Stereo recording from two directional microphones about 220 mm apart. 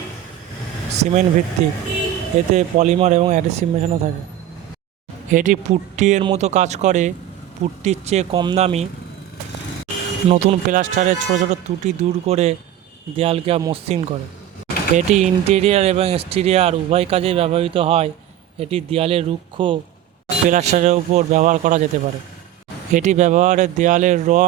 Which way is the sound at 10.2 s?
30° right (ahead or behind).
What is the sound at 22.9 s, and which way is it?
Speech, 35° right (ahead or behind).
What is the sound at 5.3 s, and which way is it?
Speech, 35° right (ahead or behind).